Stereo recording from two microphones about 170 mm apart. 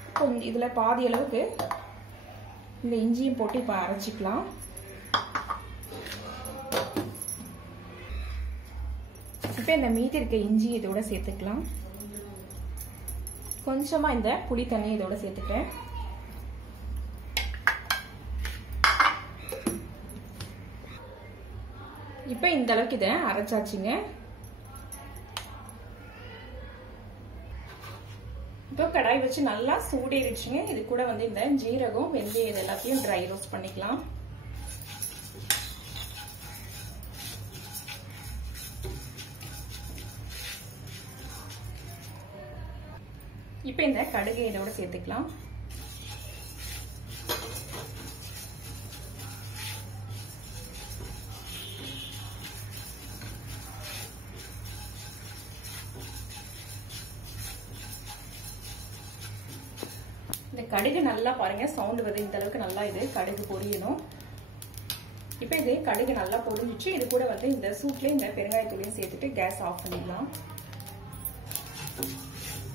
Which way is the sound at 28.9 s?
40° right (ahead or behind).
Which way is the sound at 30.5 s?
40° right (ahead or behind).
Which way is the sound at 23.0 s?
25° right (ahead or behind).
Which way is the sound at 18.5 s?
Centre (ahead or behind).